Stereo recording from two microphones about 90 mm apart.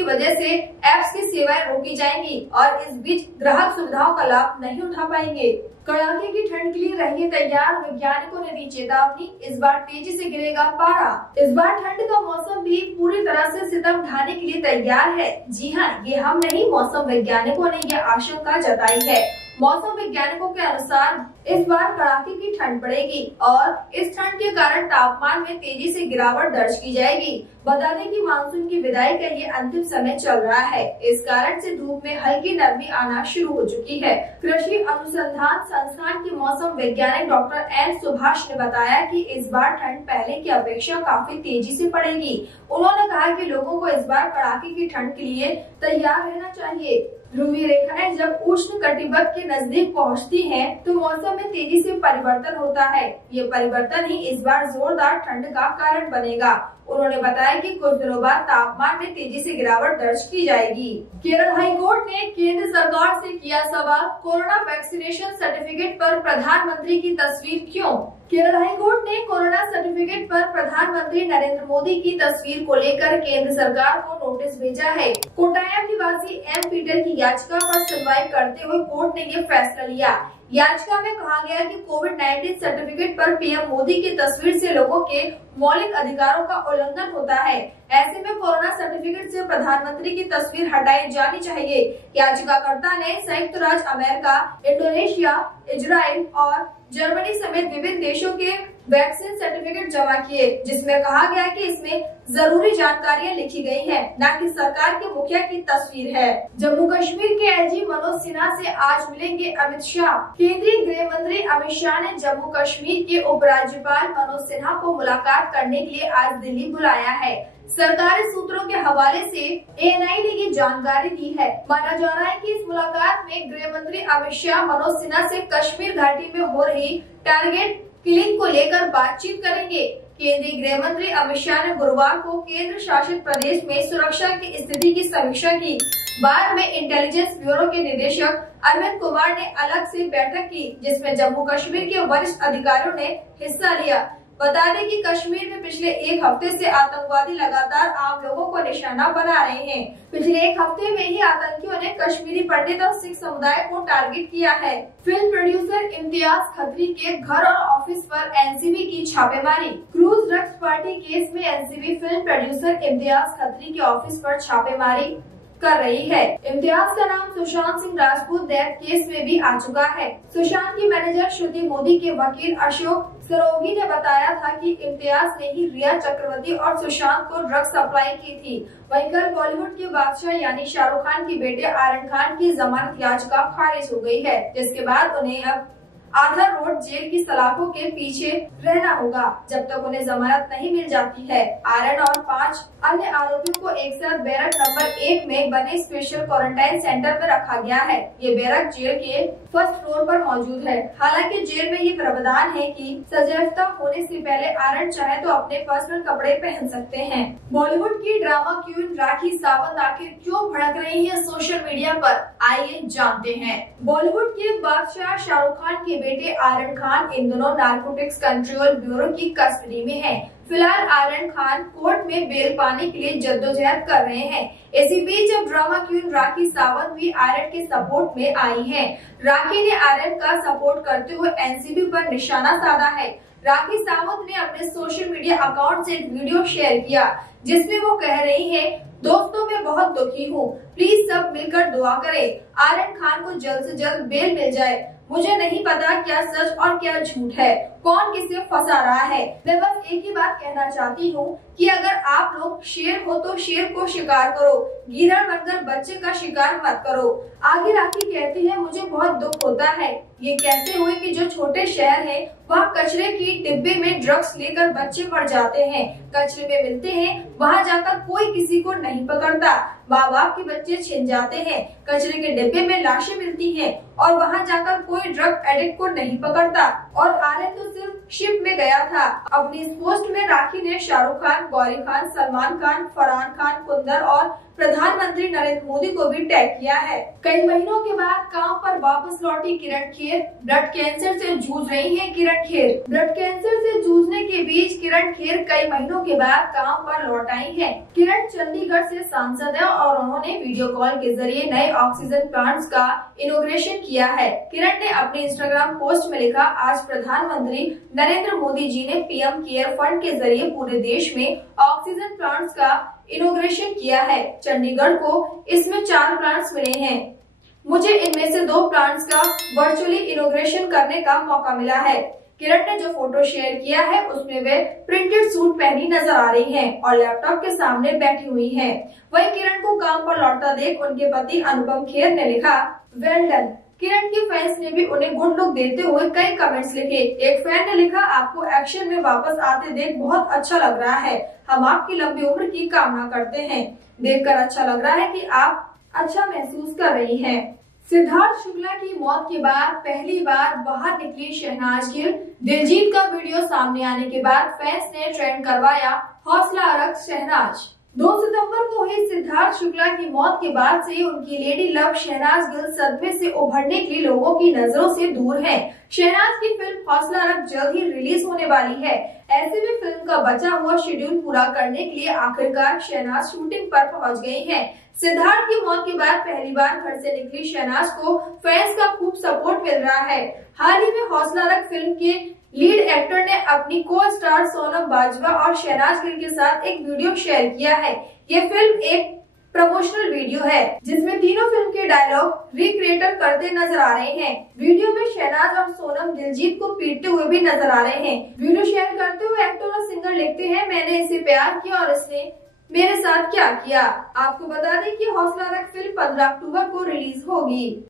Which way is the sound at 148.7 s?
20° right (ahead or behind).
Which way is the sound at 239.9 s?
20° right (ahead or behind).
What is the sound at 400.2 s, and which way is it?
Speech, 20° right (ahead or behind).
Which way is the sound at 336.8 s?
20° right (ahead or behind).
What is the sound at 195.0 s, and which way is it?
A woman's voice, 20° right (ahead or behind).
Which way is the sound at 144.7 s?
20° right (ahead or behind).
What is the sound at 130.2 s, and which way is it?
A woman's voice, 20° right (ahead or behind).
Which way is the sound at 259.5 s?
20° right (ahead or behind).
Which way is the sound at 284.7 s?
20° right (ahead or behind).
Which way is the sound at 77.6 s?
Centre (ahead or behind).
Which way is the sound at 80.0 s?
15° right (ahead or behind).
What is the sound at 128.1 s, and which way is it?
A woman's voice, 20° right (ahead or behind).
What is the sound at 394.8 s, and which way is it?
A woman's voice, 20° left (ahead or behind).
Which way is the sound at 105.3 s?
20° right (ahead or behind).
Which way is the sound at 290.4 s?
20° right (ahead or behind).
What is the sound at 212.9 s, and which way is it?
A woman's voice, 20° right (ahead or behind).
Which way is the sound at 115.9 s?
20° right (ahead or behind).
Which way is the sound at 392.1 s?
20° right (ahead or behind).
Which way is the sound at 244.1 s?
20° right (ahead or behind).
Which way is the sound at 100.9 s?
20° right (ahead or behind).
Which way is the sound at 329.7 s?
25° right (ahead or behind).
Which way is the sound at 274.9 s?
20° right (ahead or behind).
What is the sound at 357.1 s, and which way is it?
A woman's voice, 20° right (ahead or behind).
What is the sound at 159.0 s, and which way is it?
A woman's voice, 20° right (ahead or behind).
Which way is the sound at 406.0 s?
20° right (ahead or behind).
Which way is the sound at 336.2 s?
20° right (ahead or behind).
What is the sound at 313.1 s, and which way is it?
A woman's voice, 20° right (ahead or behind).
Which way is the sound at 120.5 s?
20° right (ahead or behind).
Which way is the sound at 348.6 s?
20° right (ahead or behind).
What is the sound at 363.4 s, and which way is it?
A woman's voice, 15° right (ahead or behind).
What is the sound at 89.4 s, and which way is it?
A woman's voice, 20° right (ahead or behind).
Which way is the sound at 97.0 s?
20° right (ahead or behind).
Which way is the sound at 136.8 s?
20° right (ahead or behind).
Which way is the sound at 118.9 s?
20° right (ahead or behind).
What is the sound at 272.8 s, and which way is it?
A woman's voice, 20° right (ahead or behind).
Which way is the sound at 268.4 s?
20° left (ahead or behind).